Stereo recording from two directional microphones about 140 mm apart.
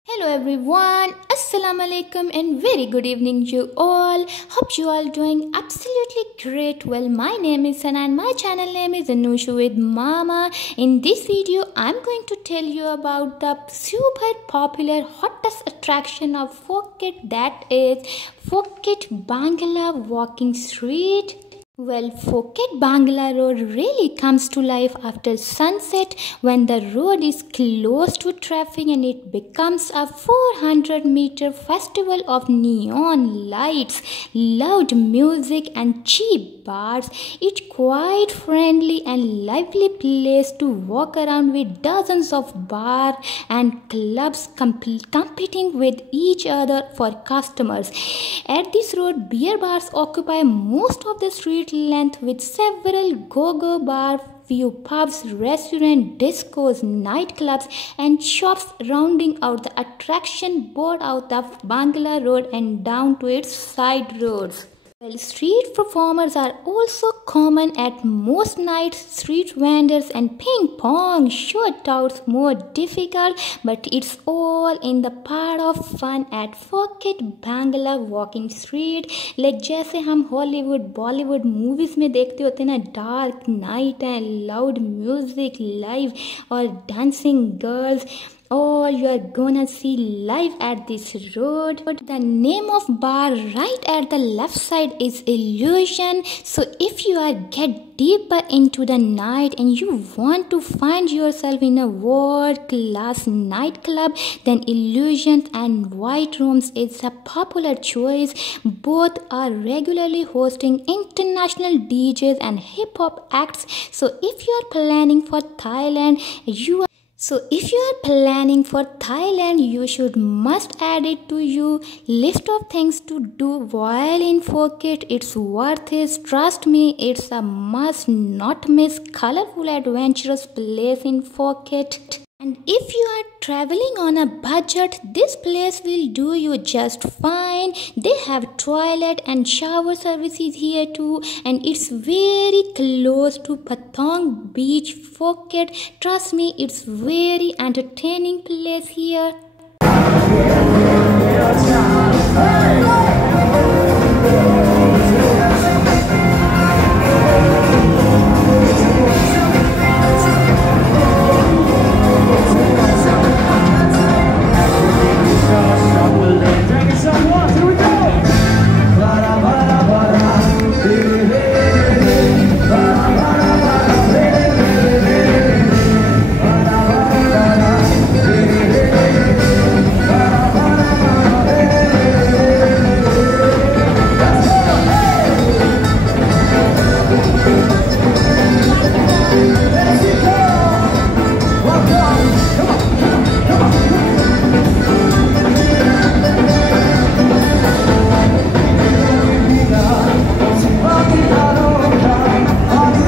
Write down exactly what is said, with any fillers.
Hello everyone, Assalamu alaikum and very good evening you all. Hope you all doing absolutely great. Well, my name is Sana and my channel name is Anushu with Mama. In this video, I'm going to tell you about the super popular hottest attraction of Phuket, that is Phuket Bangla Walking Street. Well, Phuket Bangla Road really comes to life after sunset when the road is closed to traffic and it becomes a four hundred meter festival of neon lights, loud music and cheap bars. It's quite friendly and lively place to walk around with dozens of bars and clubs comp competing with each other for customers. At this road, beer bars occupy most of the street length with several go-go bars, few pubs, restaurants, discos, nightclubs and shops rounding out the attraction both out of Bangla Road and down to its side roads. Well, street performers are also common at most nights. Street vendors and ping pong shootouts more difficult, but it's all in the part of fun at Phuket Bangla Walking Street. Like जैसे हम Hollywood Bollywood movies में देखते होते ना, dark night and loud music live और dancing girls, all you are gonna see live at this road. The name of bar right at the left side is Illusion. So if you are get deeper into the night and you want to find yourself in a world class nightclub, then Illusion and White Rooms is a popular choice. Both are regularly hosting international D Js and hip hop acts. So if you are planning for Thailand, you are So if you are planning for Thailand, you should must add it to your list of things to do while in Phuket. It's worth it. Trust me, it's a must not miss colorful adventurous place in Phuket. And if you are traveling on a budget, this place will do you just fine. They have toilet and shower services here too, and it's very close to Patong Beach, Phuket. Trust me, it's very entertaining place here.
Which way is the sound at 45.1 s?
45° left (ahead or behind).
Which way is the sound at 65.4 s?
45° left (ahead or behind).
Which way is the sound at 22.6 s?
45° left (ahead or behind).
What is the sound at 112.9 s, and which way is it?
A woman's voice, 40° left (ahead or behind).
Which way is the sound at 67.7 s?
45° left (ahead or behind).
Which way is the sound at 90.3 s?
45° left (ahead or behind).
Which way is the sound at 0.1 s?
45° left (ahead or behind).